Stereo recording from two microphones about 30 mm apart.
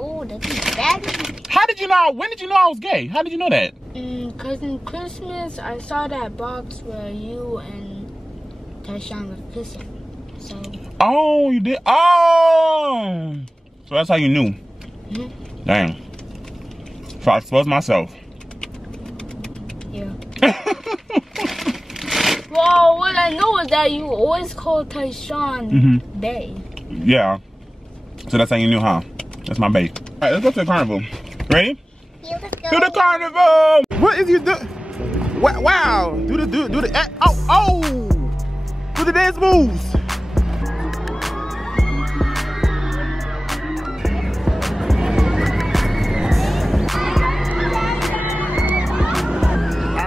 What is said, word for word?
Oh, that's bad. How did you know? When did you know I was gay? How did you know that? Mm, Cause in Christmas I saw that box where you and Tayshawn was kissing. So. Oh, you did. Oh. So that's how you knew. Mm-hmm. Dang. So I exposed myself. Yeah. Well, what I know is that you always call Tayshawn mm-hmm. Bae. Yeah. So that's how you knew, huh? That's my bae. All right, let's go to the carnival. Ready? Yeah, let's go. To the carnival. What is you doing? Wow. Do the do do the uh, oh oh. Do the dance moves.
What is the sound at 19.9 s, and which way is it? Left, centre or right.
Speech, centre.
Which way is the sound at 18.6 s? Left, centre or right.
Left.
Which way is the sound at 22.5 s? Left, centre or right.
Centre.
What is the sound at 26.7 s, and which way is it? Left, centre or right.
Speech, centre.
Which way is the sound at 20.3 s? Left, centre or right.
Centre.